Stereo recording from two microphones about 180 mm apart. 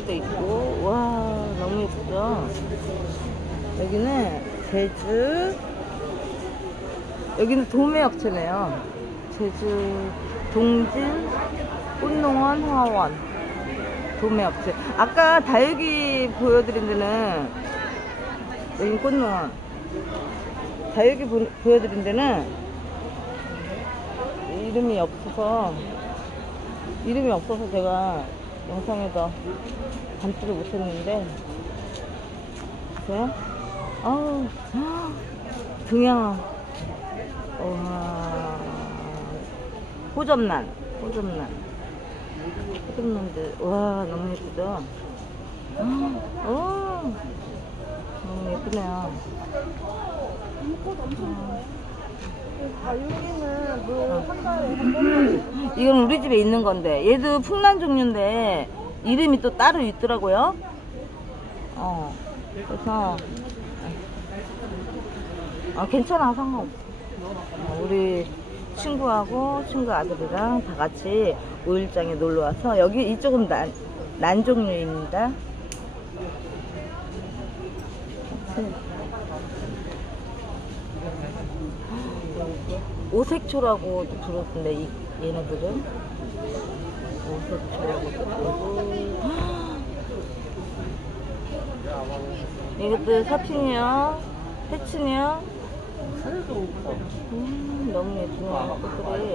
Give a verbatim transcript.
있고. 와, 너무 예쁘죠? 여기는 제주, 여기는 도매업체네요. 제주 동진 꽃농원 화원 도매업체. 아까 다육이 보여드린 데는, 여기 꽃농원 다육이 보, 보여드린 데는 이름이 없어서 이름이 없어서 제가 영상에서 담지를 못했는데, 보세요. 아우, 등양, 와, 호접란, 호접란, 호접란들, 와, 너무 예쁘죠? 오, 너무 예쁘네요. 다육이는 뭐 한 달에 한 번. 이건 우리 집에 있는 건데, 얘도 풍란 종류인데 이름이 또 따로 있더라고요. 어, 그래서 아, 괜찮아, 상관없어. 우리 친구하고 친구 아들이랑 다 같이 오일장에 놀러 와서, 여기 이쪽은 난, 난 종류입니다. 오색초라고 부르던데, 이, 얘네들은 오색초라고 부르고. 이것도 사틴이요, 패치니요. 음, 너무 예쁘네, 꽃들이.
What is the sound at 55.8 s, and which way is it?
Speech, 10° left (ahead or behind).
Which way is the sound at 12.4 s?
15° left (ahead or behind).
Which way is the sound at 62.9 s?
10° left (ahead or behind).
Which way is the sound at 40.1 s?
10° left (ahead or behind).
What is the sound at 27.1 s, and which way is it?
Speech, 10° left (ahead or behind).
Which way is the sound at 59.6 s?
10° left (ahead or behind).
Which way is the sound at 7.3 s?
15° left (ahead or behind).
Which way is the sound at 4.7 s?
15° left (ahead or behind).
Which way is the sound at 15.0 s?
10° left (ahead or behind).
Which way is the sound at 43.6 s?
5° left (ahead or behind).